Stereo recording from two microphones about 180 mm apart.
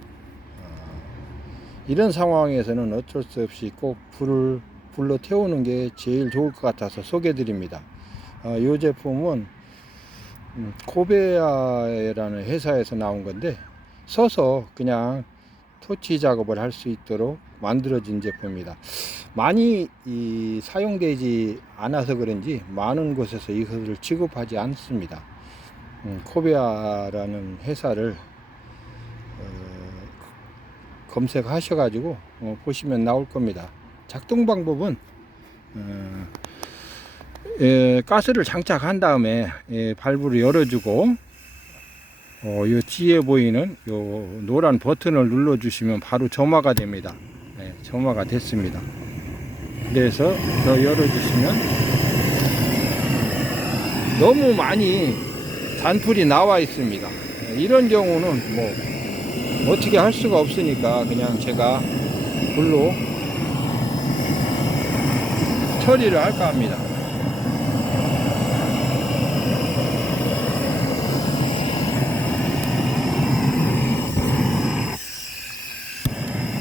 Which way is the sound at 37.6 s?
15° left (ahead or behind).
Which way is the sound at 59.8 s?
5° right (ahead or behind).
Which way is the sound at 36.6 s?
10° left (ahead or behind).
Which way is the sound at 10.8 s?
Centre (ahead or behind).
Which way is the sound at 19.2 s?
10° right (ahead or behind).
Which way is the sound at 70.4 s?
15° left (ahead or behind).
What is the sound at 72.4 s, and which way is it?
Vehicle, centre (ahead or behind).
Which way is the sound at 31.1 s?
5° right (ahead or behind).